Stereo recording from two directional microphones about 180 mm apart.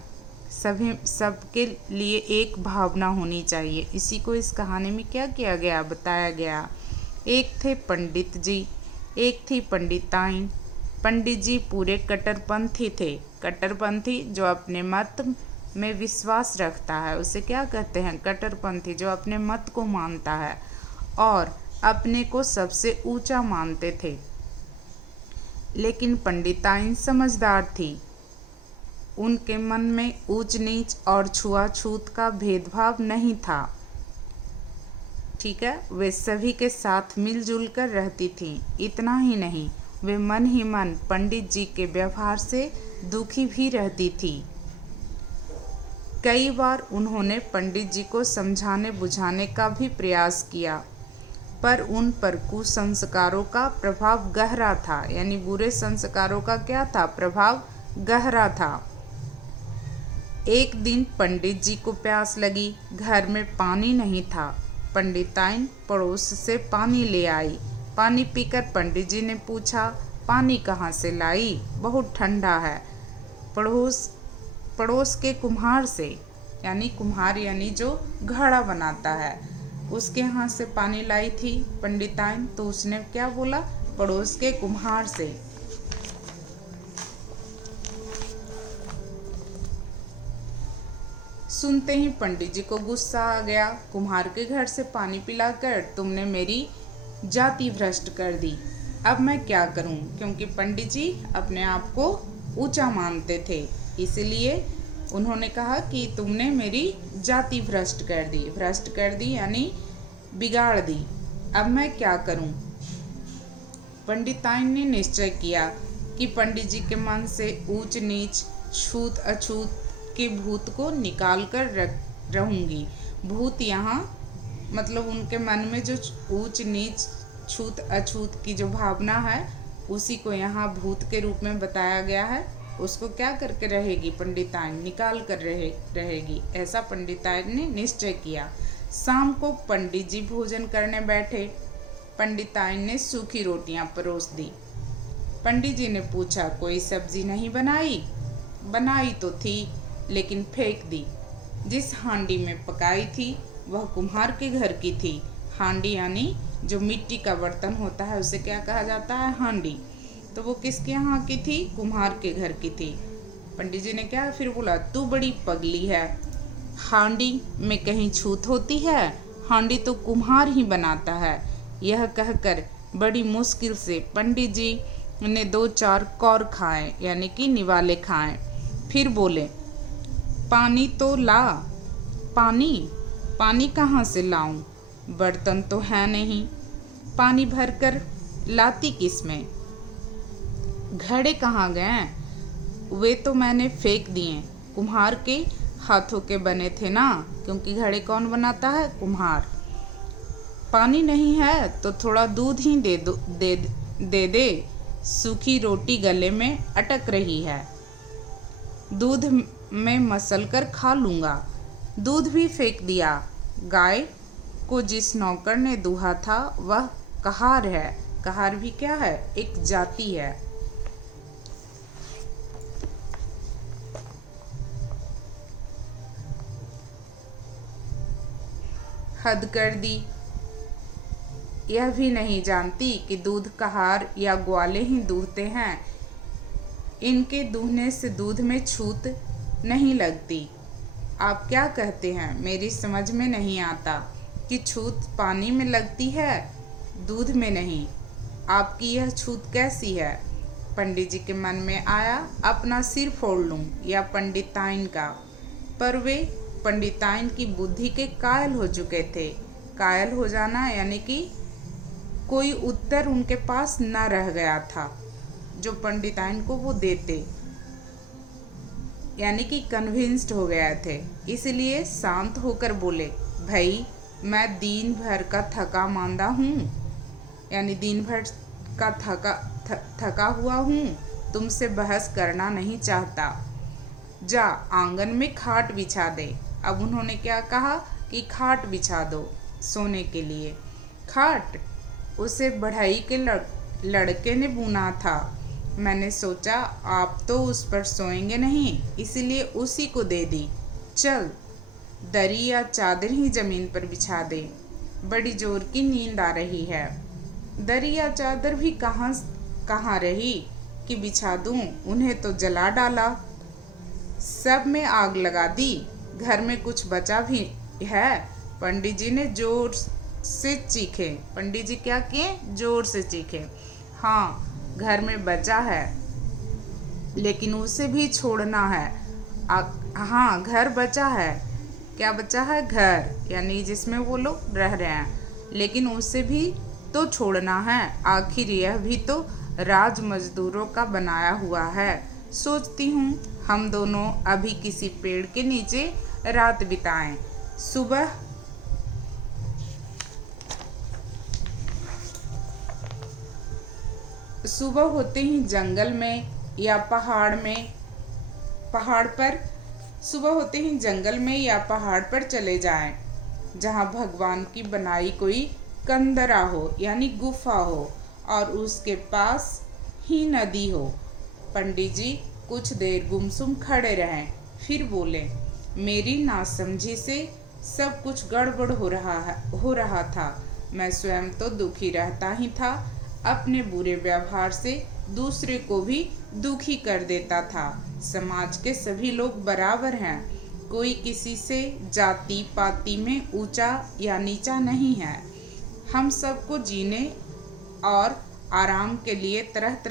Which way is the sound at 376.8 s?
30° right (ahead or behind).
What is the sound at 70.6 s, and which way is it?
A woman's voice, 15° right (ahead or behind).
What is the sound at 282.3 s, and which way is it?
A woman's voice, 15° right (ahead or behind).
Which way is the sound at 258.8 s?
15° right (ahead or behind).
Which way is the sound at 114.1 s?
30° right (ahead or behind).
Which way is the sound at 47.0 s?
15° right (ahead or behind).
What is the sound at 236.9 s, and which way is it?
A woman's voice, 20° right (ahead or behind).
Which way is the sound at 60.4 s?
20° right (ahead or behind).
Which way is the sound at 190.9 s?
30° right (ahead or behind).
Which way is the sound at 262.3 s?
15° right (ahead or behind).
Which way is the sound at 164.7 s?
30° right (ahead or behind).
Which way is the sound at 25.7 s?
15° right (ahead or behind).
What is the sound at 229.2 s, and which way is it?
A woman's voice, 15° right (ahead or behind).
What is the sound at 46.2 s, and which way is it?
A woman's voice, 15° right (ahead or behind).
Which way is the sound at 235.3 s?
15° right (ahead or behind).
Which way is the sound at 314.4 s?
20° right (ahead or behind).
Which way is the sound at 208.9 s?
30° right (ahead or behind).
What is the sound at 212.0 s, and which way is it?
A woman's voice, 25° right (ahead or behind).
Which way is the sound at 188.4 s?
30° right (ahead or behind).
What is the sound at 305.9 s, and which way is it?
A woman's voice, 20° right (ahead or behind).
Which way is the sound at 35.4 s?
10° right (ahead or behind).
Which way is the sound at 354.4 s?
25° right (ahead or behind).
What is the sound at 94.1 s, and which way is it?
A woman's voice, 20° right (ahead or behind).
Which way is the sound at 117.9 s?
25° right (ahead or behind).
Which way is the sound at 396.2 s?
25° right (ahead or behind).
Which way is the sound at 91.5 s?
20° right (ahead or behind).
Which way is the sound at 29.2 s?
15° right (ahead or behind).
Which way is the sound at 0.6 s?
15° right (ahead or behind).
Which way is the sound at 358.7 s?
25° right (ahead or behind).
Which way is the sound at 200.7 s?
30° right (ahead or behind).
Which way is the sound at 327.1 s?
15° right (ahead or behind).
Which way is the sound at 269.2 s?
15° right (ahead or behind).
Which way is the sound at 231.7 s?
15° right (ahead or behind).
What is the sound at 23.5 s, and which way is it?
A woman's voice, 10° right (ahead or behind).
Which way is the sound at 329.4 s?
15° right (ahead or behind).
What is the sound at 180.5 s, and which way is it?
A woman's voice, 35° right (ahead or behind).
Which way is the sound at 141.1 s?
20° right (ahead or behind).